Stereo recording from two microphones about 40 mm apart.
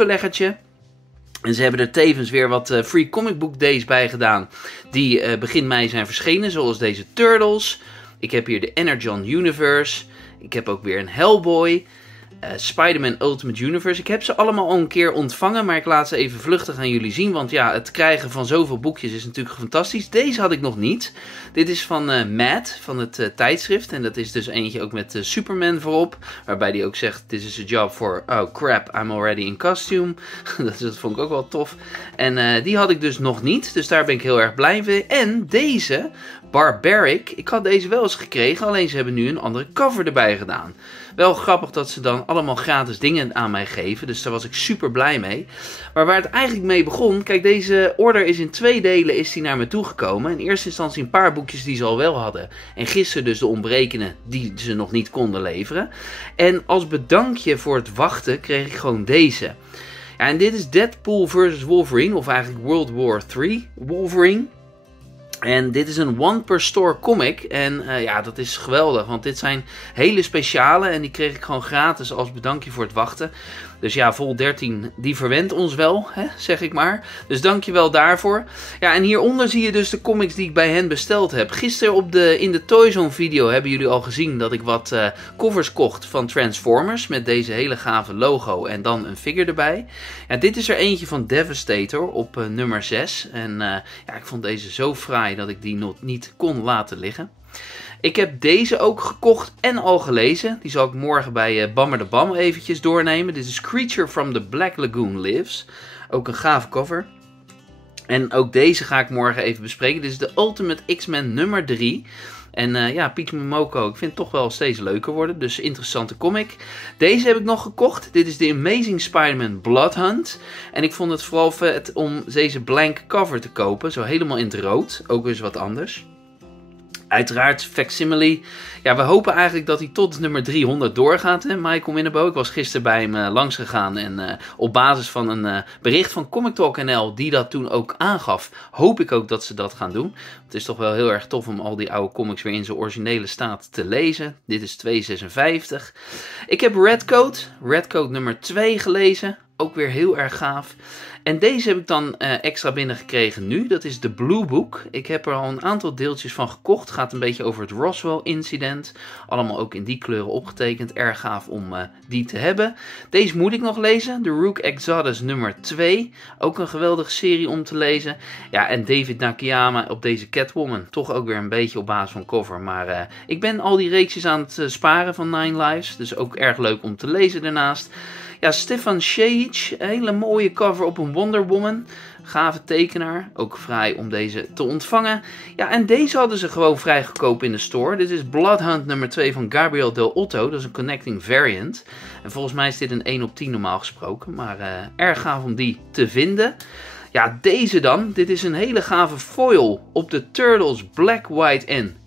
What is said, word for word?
beleggertje. En ze hebben er tevens weer wat uh, Free Comic Book Days bij gedaan. Die uh, begin mei zijn verschenen. Zoals deze Turtles. Ik heb hier de Energon Universe. Ik heb ook weer een Hellboy. Uh, Spider-Man Ultimate Universe. Ik heb ze allemaal al een keer ontvangen. Maar ik laat ze even vluchtig aan jullie zien. Want ja, het krijgen van zoveel boekjes is natuurlijk fantastisch. Deze had ik nog niet. Dit is van uh, Mad. Van het uh, tijdschrift. En dat is dus eentje ook met uh, Superman voorop. Waarbij die ook zegt. This is a job for... Oh crap, I'm already in costume. dat, dat vond ik ook wel tof. En uh, die had ik dus nog niet. Dus daar ben ik heel erg blij mee. En deze... Barbaric. Ik had deze wel eens gekregen, alleen ze hebben nu een andere cover erbij gedaan. Wel grappig dat ze dan allemaal gratis dingen aan mij geven, dus daar was ik super blij mee. Maar waar het eigenlijk mee begon, kijk, deze order is in twee delen is die naar me toegekomen. In eerste instantie een paar boekjes die ze al wel hadden. En gisteren dus de ontbrekende die ze nog niet konden leveren. En als bedankje voor het wachten kreeg ik gewoon deze. Ja, en dit is Deadpool versus Wolverine, of eigenlijk World War drie Wolverine. En dit is een one per store comic. En uh, ja, dat is geweldig. Want dit zijn hele speciale. En die kreeg ik gewoon gratis als bedankje voor het wachten. Dus ja, Vol dertien, die verwendt ons wel, hè, zeg ik maar. Dus dankjewel daarvoor. Ja, en hieronder zie je dus de comics die ik bij hen besteld heb. Gisteren op de, in de Toyzone video hebben jullie al gezien dat ik wat uh, covers kocht van Transformers. Met deze hele gave logo en dan een figure erbij. Ja, dit is er eentje van Devastator op uh, nummer zes. En uh, ja, ik vond deze zo fraai dat ik die nog niet kon laten liggen. Ik heb deze ook gekocht en al gelezen. Die zal ik morgen bij uh, Bammer de Bam eventjes doornemen. Dit is Creature from the Black Lagoon Lives. Ook een gave cover. En ook deze ga ik morgen even bespreken. Dit is de Ultimate X-Men nummer drie. En uh, ja, Piet Momoko, ik vind het toch wel steeds leuker worden. Dus interessante comic. Deze heb ik nog gekocht. Dit is de Amazing Spider-Man Bloodhunt. En ik vond het vooral vet om deze blank cover te kopen. Zo helemaal in het rood. Ook eens wat anders. Uiteraard facsimile. Ja, we hopen eigenlijk dat hij tot nummer driehonderd doorgaat, hè, Michael Minnebo. Ik was gisteren bij hem uh, langs gegaan en uh, op basis van een uh, bericht van Comic Talk N L, die dat toen ook aangaf, hoop ik ook dat ze dat gaan doen. Het is toch wel heel erg tof om al die oude comics weer in zijn originele staat te lezen. Dit is tweehonderdzesenvijftig. Ik heb Redcoat, Redcoat nummer twee gelezen. Ook weer heel erg gaaf. En deze heb ik dan uh, extra binnengekregen nu. Dat is de Blue Book. Ik heb er al een aantal deeltjes van gekocht. Het gaat een beetje over het Roswell incident. Allemaal ook in die kleuren opgetekend. Erg gaaf om uh, die te hebben. Deze moet ik nog lezen. De Rook Exodus nummer twee. Ook een geweldige serie om te lezen. Ja, en David Nakayama op deze Catwoman. Toch ook weer een beetje op basis van cover. Maar uh, ik ben al die reeksjes aan het uh, sparen van Nine Lives. Dus ook erg leuk om te lezen daarnaast. Ja, Stefan Shage, een hele mooie cover op een Wonder Woman. Gave tekenaar, ook vrij om deze te ontvangen. Ja, en deze hadden ze gewoon vrij goedkoop in de store. Dit is Bloodhunt nummer twee van Gabriel Del Otto. Dat is een connecting variant. En volgens mij is dit een één op tien normaal gesproken. Maar uh, erg gaaf om die te vinden. Ja, deze dan. Dit is een hele gave foil op de Turtles Black, White en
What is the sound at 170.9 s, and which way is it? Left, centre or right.
Speech, centre.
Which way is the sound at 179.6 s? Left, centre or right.
Centre.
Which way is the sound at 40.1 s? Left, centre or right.
Centre.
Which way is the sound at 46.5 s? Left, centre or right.
Left.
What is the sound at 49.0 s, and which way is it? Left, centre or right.
Speech, left.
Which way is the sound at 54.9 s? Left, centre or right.
Left.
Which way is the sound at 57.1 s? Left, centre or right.
Left.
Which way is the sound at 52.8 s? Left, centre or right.
Centre.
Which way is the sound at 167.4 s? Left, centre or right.
Left.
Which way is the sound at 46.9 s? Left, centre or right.
Left.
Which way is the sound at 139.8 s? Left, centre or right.
Centre.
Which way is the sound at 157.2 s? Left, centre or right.
Centre.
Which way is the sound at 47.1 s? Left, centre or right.
Left.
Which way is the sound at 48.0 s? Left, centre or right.
Centre.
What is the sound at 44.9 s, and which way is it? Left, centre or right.
Speech, centre.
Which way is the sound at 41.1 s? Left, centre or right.
Centre.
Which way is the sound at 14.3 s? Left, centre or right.
Centre.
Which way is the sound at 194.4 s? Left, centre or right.
Centre.